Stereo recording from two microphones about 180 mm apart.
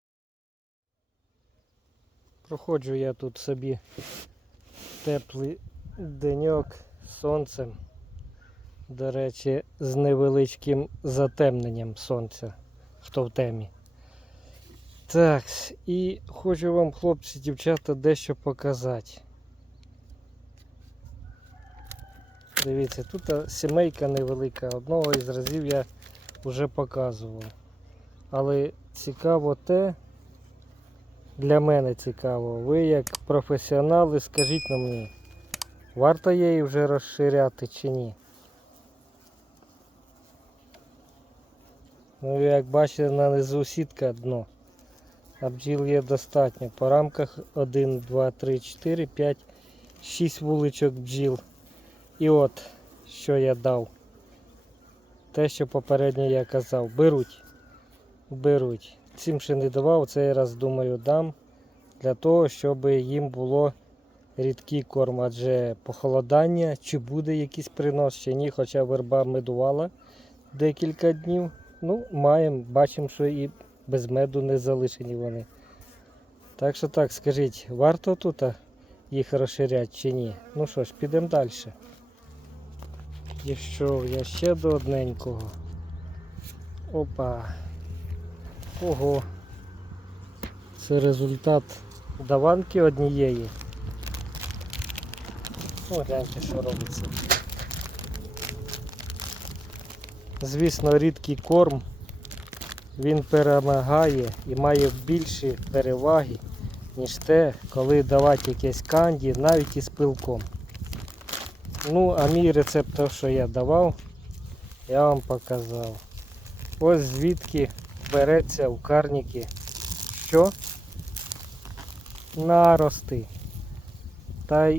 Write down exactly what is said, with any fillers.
Проходжу я тут собі теплий деньок з сонцем. До речі, з невеличким затемненням сонця, хто в темі. Так, і хочу вам, хлопці, дівчата, дещо показати. Дивіться, тут сімейка невелика, одного із разів я вже показував. Але цікаво те, для мене цікаво, ви як професіонали, скажіть на мені, варто її вже розширяти чи ні? Ну, як бачите, на низу сітка дно, а бджіл є достатньо. По рамках один, два, три, чотири, п'ять, шість вуличок бджіл. І от, що я дав. Те, що попередньо я казав. Беруть. Беруть. Цим ще не давав, цей раз, думаю, дам. Для того, щоб їм було рідкий корм. Адже похолодання, чи буде якийсь принос, чи ні. Хоча верба медувала декілька днів. Ну, маємо, бачимо, що і без меду не залишені вони. Так що так, скажіть, варто тут їх розширяти чи ні? Ну що ж, підемо далі. Дійшов я ще до одненького. Опа. Ого. Це результат даванки однієї. О, гляньте, що робиться. Звісно, рідкий корм, він перемагає і має більші переваги, ніж те, коли давати якесь канді, навіть із пилком. Ну, а мій рецепт, то, що я давав, я вам показав. Ось звідки береться у карніки що? Нарости. Та й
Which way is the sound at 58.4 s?
Centre (ahead or behind).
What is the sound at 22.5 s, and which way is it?
Speech, centre (ahead or behind).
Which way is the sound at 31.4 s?
10° right (ahead or behind).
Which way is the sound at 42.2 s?
Centre (ahead or behind).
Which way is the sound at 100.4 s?
Centre (ahead or behind).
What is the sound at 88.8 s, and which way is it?
Speech, 10° right (ahead or behind).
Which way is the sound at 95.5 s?
20° right (ahead or behind).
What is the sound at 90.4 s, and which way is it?
Speech, 25° right (ahead or behind).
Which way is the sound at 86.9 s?
Centre (ahead or behind).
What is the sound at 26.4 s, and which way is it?
Speech, 5° right (ahead or behind).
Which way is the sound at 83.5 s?
5° left (ahead or behind).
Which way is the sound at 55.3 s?
Centre (ahead or behind).